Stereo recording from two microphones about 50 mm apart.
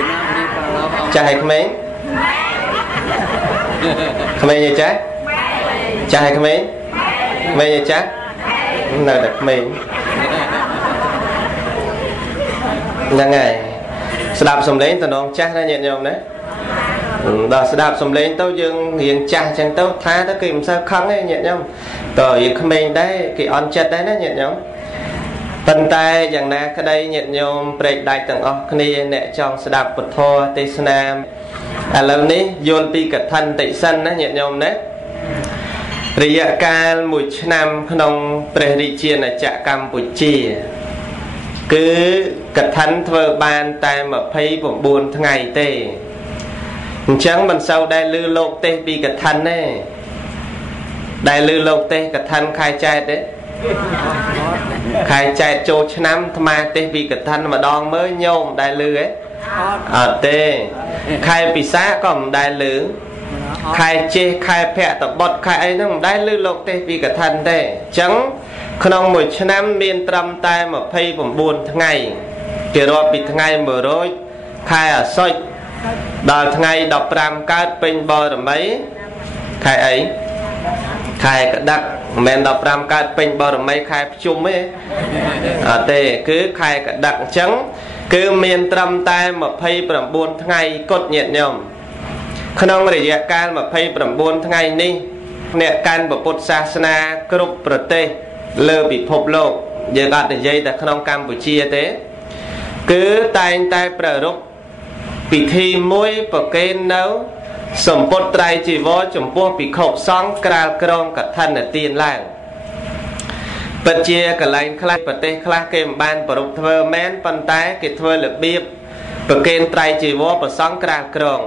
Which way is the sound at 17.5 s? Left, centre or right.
Centre.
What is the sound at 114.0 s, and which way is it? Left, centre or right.
Speech, centre.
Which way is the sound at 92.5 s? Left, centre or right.
Centre.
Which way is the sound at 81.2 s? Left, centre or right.
Centre.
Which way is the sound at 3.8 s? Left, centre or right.
Centre.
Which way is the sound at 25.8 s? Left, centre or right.
Centre.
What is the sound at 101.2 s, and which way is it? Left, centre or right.
Speech, centre.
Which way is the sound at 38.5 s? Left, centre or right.
Centre.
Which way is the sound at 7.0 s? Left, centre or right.
Left.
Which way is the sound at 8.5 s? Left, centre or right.
Left.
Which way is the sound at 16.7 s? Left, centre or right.
Left.